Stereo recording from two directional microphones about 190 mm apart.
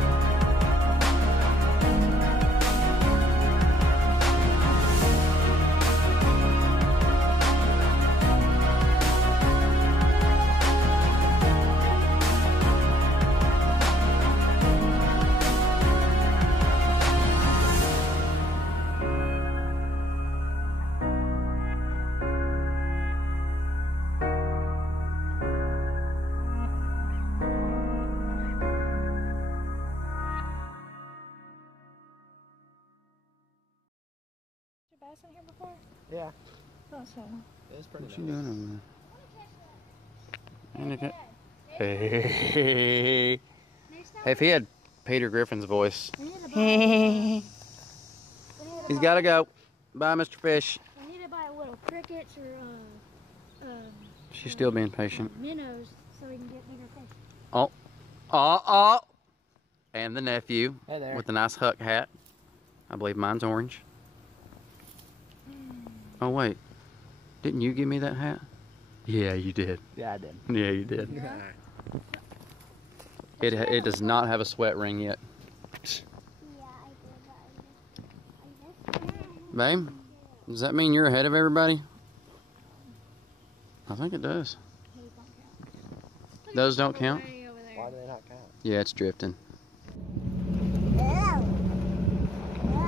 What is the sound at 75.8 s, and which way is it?
Speech, 65° right (ahead or behind).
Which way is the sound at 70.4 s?
Centre (ahead or behind).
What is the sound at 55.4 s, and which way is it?
Speech, 70° right (ahead or behind).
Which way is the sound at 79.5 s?
20° right (ahead or behind).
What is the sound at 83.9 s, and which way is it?
Speech, 20° right (ahead or behind).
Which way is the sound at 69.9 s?
10° right (ahead or behind).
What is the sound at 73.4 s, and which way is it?
Speech, 10° right (ahead or behind).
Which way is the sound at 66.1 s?
5° right (ahead or behind).